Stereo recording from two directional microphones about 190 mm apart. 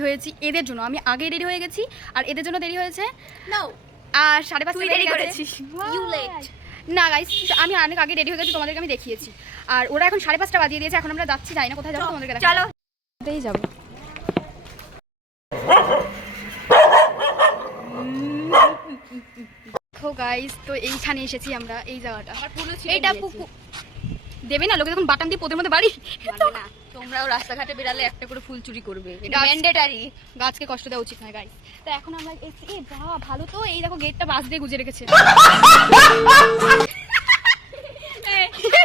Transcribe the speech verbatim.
হয়েছি এদের জন্য, আমি আগে রেডি হয়ে গেছি আর এদের জন্য দেরি হয়েছে। নাও আর সাড়ে পাঁচটা দেরি করেছিস ইউ লেট। না গাইস আমি অনেক আগে রেডি হয়ে গেছি, তোমাদেরকে আমি দেখিয়েছি। আর ওরা এখন সাড়ে পাঁচটা বাজিয়ে দিয়েছে, এখন আমরা যাচ্ছি, যাই না কোথায় যাবো তোমাদেরকে দেখাবো। চলো এটাই যাবো। দেখো গাইস তো এইখানে এসেছি আমরা, এই জায়গাটা এইটা পুকুর দেবে না, লোকে যখন বাটাম দিয়ে পোদের মধ্যে বাড়ি না। তোমরাও রাস্তাঘাটে বেরালে একটা করে ফুল চুরি করবে, এটা ম্যান্ডেটরি, গাছকে কষ্ট দেওয়া উচিত নয় গাইস। তো এখন আমরা এ বাহ ভালো তো, এই দেখো গেটটা বাস দিয়ে গুজে রেখেছে।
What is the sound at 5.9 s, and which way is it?
A child's voice, 20° left (ahead or behind).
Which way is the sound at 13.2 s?
Centre (ahead or behind).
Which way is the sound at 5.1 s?
10° left (ahead or behind).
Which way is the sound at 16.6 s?
15° left (ahead or behind).